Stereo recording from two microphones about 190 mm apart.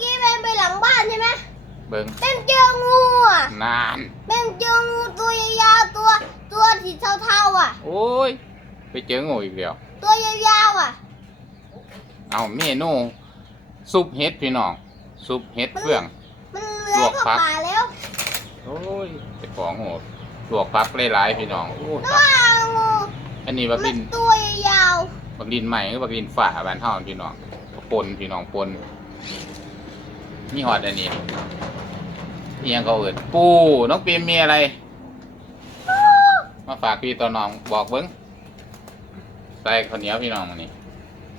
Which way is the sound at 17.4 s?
15° left (ahead or behind).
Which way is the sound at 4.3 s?
15° left (ahead or behind).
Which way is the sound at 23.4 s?
Centre (ahead or behind).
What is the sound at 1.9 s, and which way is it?
Speech, 5° right (ahead or behind).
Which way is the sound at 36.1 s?
15° left (ahead or behind).